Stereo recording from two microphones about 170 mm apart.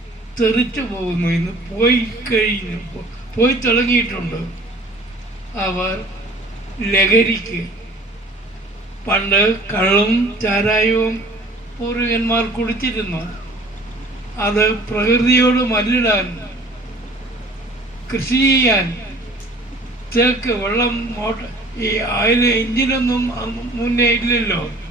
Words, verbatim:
തെറിച്ചു പോകുന്നു. ഇന്ന് പോയി കഴിഞ്ഞു, പോയി തുടങ്ങിയിട്ടുണ്ട്. അവർ ലഹരിക്ക്, പണ്ട് കള്ളും ചാരായവും പൂർവികന്മാർ കുടിച്ചിരുന്നു. അത് പ്രകൃതിയോട് മല്ലിടാൻ, കൃഷി ചെയ്യാൻ, തേക്ക് വെള്ളം മോട്ട ഈ അതിൽ എഞ്ചിനൊന്നും മുന്നേ ഇല്ലല്ലോ.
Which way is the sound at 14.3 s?
15° left (ahead or behind).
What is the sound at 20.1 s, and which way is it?
A man's voice, 15° left (ahead or behind).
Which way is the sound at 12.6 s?
70° left (ahead or behind).